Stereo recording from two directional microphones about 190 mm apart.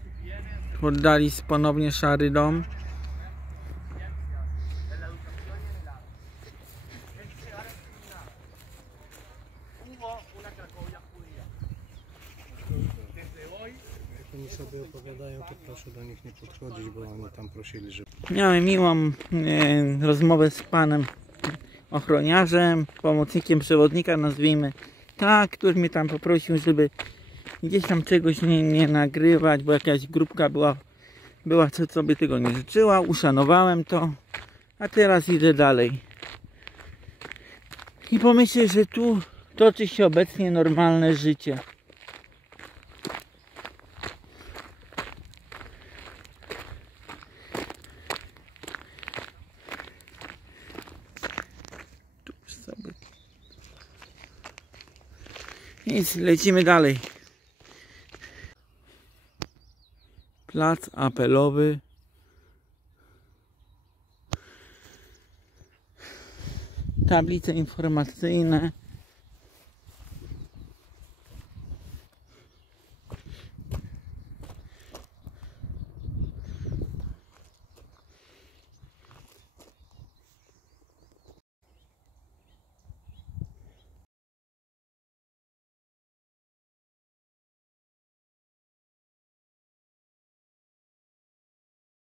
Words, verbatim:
Oddali ponownie szary dom. Jak oni sobie opowiadają, to proszę do nich nie podchodzić, bo oni tam prosili, żeby... Miałem miłą e, rozmowę z panem ochroniarzem, pomocnikiem przewodnika, nazwijmy tak, który mnie tam poprosił, żeby gdzieś tam czegoś nie, nie nagrywać, bo jakaś grupka była, była co sobie tego nie życzyła. Uszanowałem to, a teraz idę dalej. I pomyślę, że tu toczy się obecnie normalne życie. Nic, lecimy dalej. Plac apelowy. Tablice informacyjne.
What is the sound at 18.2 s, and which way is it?
Speech, 10° left (ahead or behind).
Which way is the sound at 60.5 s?
10° left (ahead or behind).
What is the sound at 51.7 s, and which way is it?
Biting, centre (ahead or behind).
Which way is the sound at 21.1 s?
15° left (ahead or behind).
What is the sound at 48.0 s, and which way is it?
Walk, 15° left (ahead or behind).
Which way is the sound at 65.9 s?
15° left (ahead or behind).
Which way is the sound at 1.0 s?
5° left (ahead or behind).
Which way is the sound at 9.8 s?
25° left (ahead or behind).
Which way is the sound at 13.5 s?
55° right (ahead or behind).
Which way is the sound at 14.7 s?
35° right (ahead or behind).